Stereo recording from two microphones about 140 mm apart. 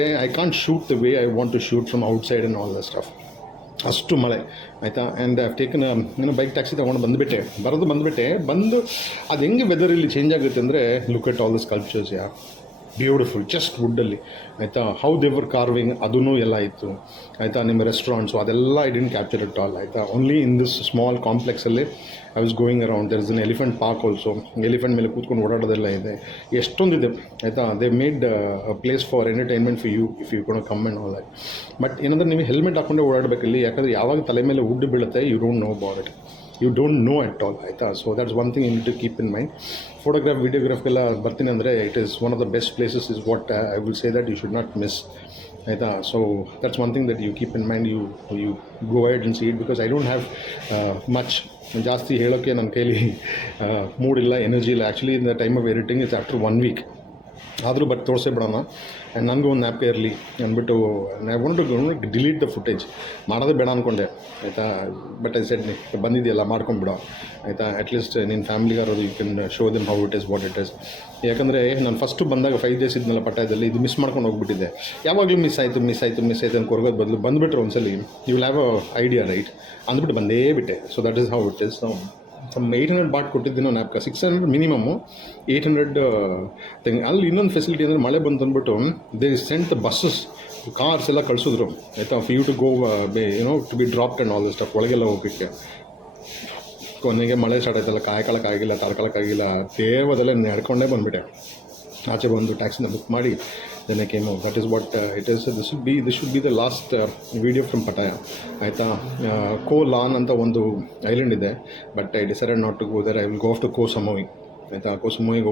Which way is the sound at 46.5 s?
45° left (ahead or behind).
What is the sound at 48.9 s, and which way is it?
Speech, 50° left (ahead or behind).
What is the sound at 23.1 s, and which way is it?
Speech, 40° left (ahead or behind).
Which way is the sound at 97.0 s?
50° left (ahead or behind).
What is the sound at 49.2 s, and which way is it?
Speech, 40° left (ahead or behind).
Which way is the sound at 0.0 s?
45° left (ahead or behind).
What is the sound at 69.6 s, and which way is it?
Speech, 45° left (ahead or behind).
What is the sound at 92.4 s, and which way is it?
Speech, 45° left (ahead or behind).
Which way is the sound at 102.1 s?
45° left (ahead or behind).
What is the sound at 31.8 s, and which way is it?
Speech, 45° left (ahead or behind).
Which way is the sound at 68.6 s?
55° left (ahead or behind).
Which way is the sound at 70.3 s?
55° left (ahead or behind).